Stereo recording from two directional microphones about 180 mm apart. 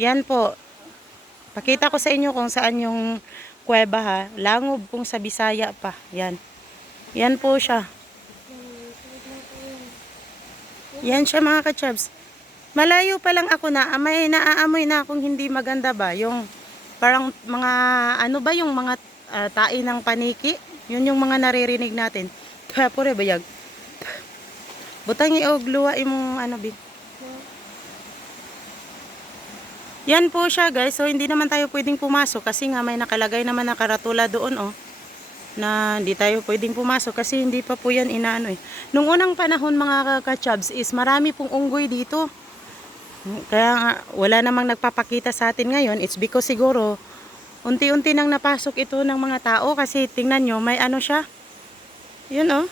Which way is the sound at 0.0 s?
15° left (ahead or behind).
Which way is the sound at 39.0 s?
20° left (ahead or behind).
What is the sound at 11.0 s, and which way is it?
Speech, 10° left (ahead or behind).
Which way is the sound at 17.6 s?
20° left (ahead or behind).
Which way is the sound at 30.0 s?
10° left (ahead or behind).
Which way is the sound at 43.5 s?
15° left (ahead or behind).